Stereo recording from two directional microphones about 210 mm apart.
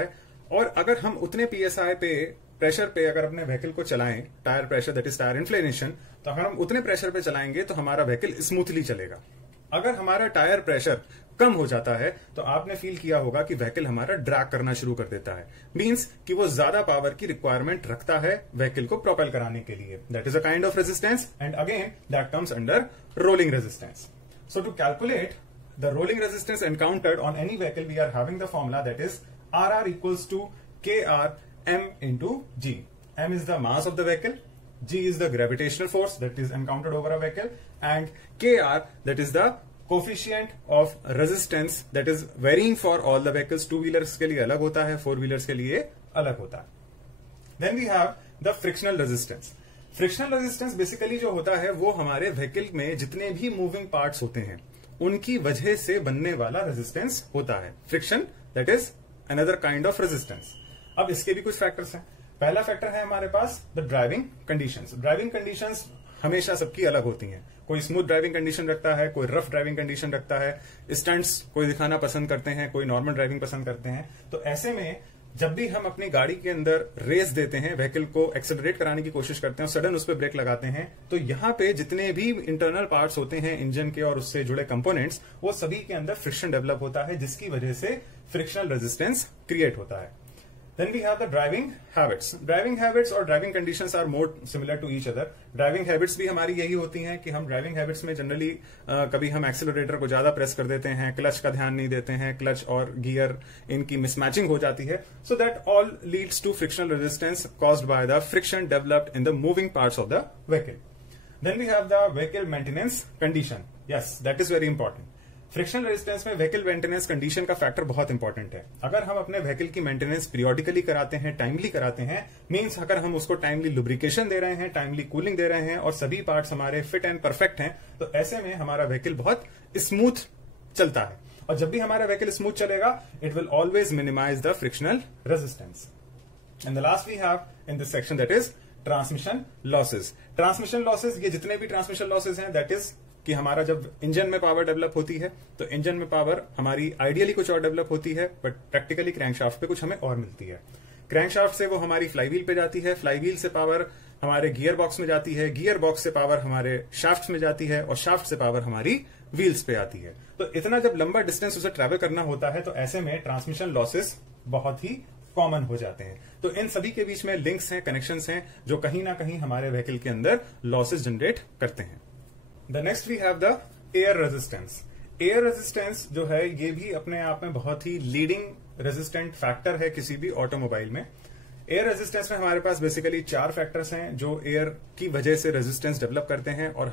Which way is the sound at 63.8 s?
40° left (ahead or behind).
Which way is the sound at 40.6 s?
45° left (ahead or behind).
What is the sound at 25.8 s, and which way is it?
Speech, 45° left (ahead or behind).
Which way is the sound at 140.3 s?
35° left (ahead or behind).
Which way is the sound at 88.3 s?
40° left (ahead or behind).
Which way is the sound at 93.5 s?
45° left (ahead or behind).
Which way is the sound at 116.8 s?
45° left (ahead or behind).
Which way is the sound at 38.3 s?
50° left (ahead or behind).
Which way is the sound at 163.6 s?
40° left (ahead or behind).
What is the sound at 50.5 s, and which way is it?
A man's voice, 40° left (ahead or behind).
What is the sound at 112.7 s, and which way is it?
Speech, 40° left (ahead or behind).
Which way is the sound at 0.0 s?
50° left (ahead or behind).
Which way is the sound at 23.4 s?
45° left (ahead or behind).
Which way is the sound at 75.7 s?
45° left (ahead or behind).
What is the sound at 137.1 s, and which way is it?
A man's voice, 40° left (ahead or behind).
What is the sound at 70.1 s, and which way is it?
A man's voice, 45° left (ahead or behind).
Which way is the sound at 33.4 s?
45° left (ahead or behind).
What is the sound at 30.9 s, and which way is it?
Speech, 45° left (ahead or behind).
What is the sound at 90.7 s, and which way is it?
A man's voice, 40° left (ahead or behind).